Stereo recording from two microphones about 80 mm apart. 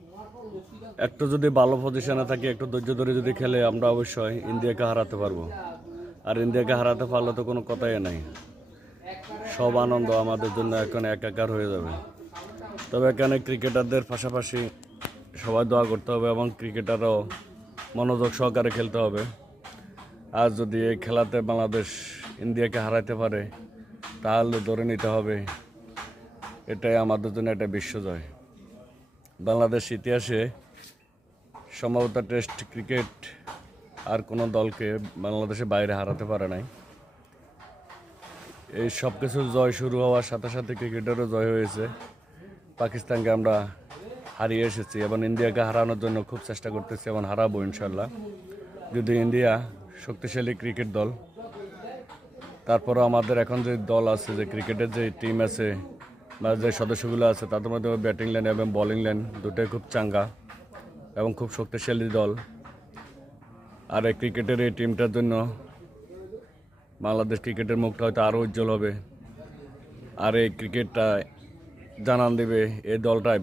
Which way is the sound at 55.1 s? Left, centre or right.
Centre.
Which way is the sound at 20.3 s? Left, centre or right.
Centre.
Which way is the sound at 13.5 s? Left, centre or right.
Right.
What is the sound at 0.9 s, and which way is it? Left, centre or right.
A man's voice, centre.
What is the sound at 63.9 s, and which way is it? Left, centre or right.
Speech, centre.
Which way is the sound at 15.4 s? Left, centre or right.
Centre.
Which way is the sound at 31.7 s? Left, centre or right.
Centre.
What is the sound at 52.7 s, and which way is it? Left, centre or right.
Speech, centre.